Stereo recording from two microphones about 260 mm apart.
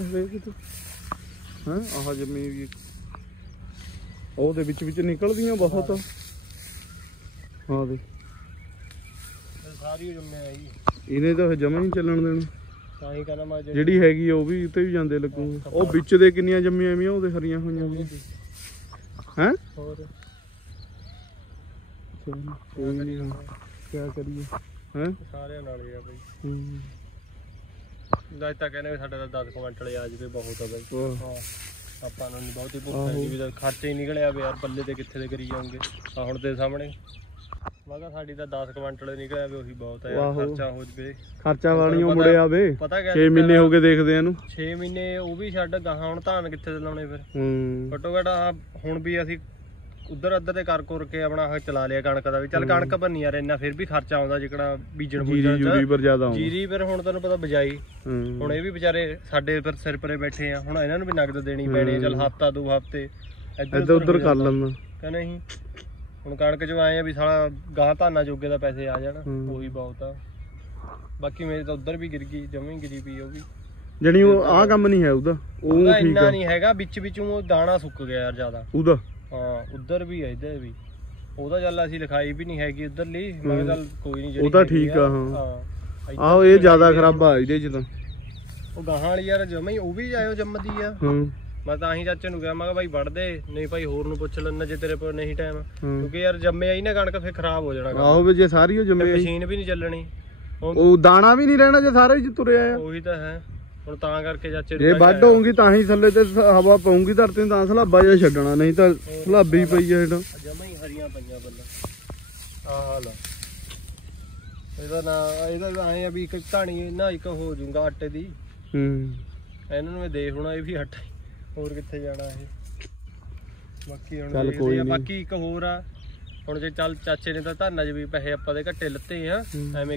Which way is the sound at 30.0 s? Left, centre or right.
Left.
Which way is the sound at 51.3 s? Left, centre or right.
Left.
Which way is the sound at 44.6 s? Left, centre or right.
Left.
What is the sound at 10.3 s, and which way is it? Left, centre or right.
Speech, left.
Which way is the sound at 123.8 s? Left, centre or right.
Left.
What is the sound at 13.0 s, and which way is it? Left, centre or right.
Speech, left.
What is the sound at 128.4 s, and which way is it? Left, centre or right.
Speech, left.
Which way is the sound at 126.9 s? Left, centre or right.
Centre.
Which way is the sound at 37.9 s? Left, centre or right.
Centre.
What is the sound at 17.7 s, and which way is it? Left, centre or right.
Speech, left.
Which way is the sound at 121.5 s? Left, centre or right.
Left.